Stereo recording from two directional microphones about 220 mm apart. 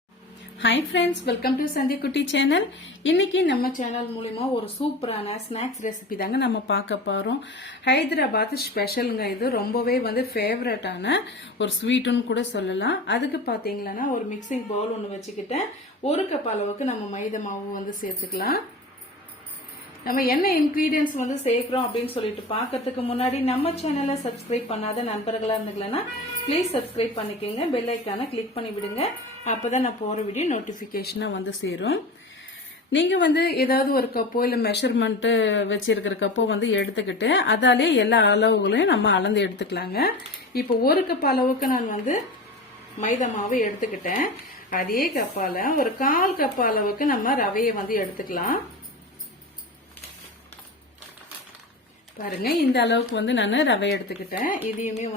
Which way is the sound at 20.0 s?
40° left (ahead or behind).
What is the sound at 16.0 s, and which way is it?
A woman's voice, 30° left (ahead or behind).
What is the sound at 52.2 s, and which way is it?
A woman's voice, 45° left (ahead or behind).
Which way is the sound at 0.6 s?
60° left (ahead or behind).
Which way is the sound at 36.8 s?
55° left (ahead or behind).